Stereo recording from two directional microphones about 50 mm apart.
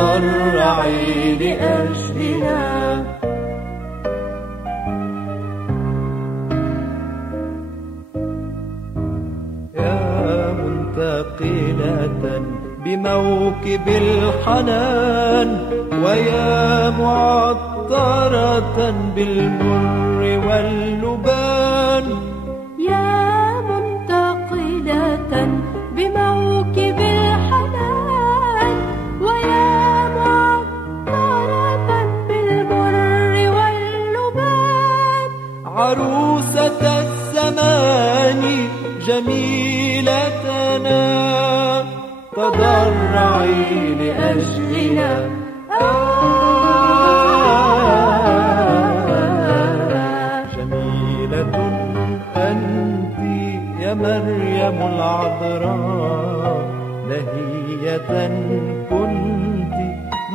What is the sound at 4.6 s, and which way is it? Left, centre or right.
Music, left.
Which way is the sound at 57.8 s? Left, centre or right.
Left.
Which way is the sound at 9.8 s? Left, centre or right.
Left.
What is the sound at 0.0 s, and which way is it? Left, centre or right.
Music, left.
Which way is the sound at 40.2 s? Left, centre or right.
Left.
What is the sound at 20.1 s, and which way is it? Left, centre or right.
Music, left.